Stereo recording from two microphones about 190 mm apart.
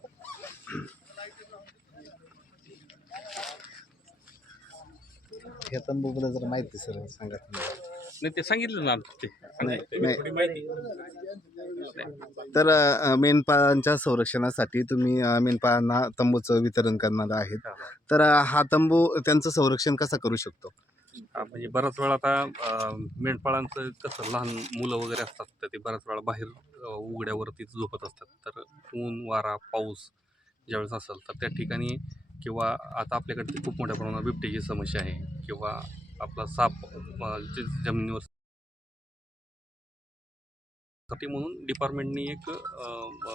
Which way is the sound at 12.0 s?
5° left (ahead or behind).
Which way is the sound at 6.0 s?
25° left (ahead or behind).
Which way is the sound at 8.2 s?
60° left (ahead or behind).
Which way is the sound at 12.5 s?
15° left (ahead or behind).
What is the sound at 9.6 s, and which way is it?
A man's voice, 45° left (ahead or behind).